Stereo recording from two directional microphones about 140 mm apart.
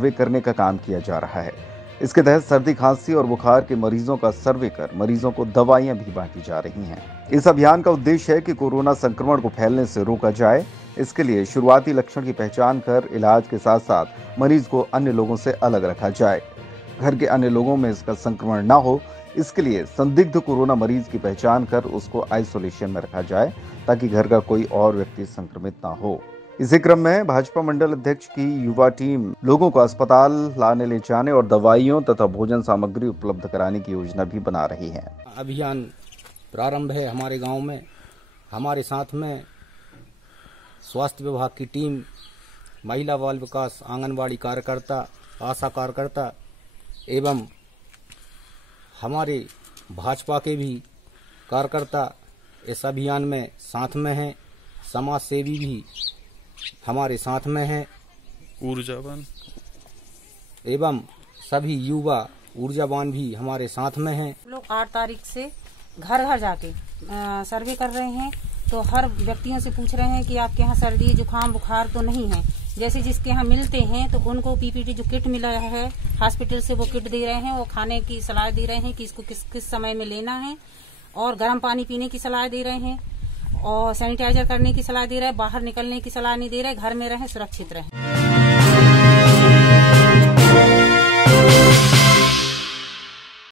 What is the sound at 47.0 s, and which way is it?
A man's voice, 40° right (ahead or behind).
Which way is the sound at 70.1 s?
35° right (ahead or behind).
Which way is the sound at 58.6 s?
Centre (ahead or behind).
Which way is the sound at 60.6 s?
35° right (ahead or behind).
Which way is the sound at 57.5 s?
45° right (ahead or behind).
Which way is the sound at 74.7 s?
30° right (ahead or behind).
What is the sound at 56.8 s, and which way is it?
A man's voice, 40° right (ahead or behind).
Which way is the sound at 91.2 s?
Centre (ahead or behind).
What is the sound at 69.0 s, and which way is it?
A man's voice, 40° right (ahead or behind).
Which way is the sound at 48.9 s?
40° right (ahead or behind).